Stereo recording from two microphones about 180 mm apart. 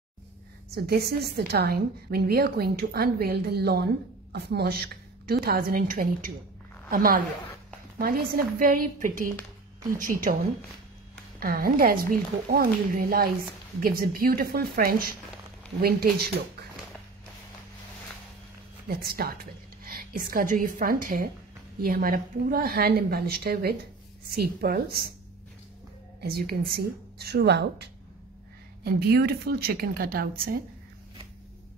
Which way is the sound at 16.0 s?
60° right (ahead or behind).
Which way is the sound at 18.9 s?
55° right (ahead or behind).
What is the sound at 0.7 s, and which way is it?
A woman's voice, 60° right (ahead or behind).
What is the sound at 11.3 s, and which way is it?
A woman's voice, 55° right (ahead or behind).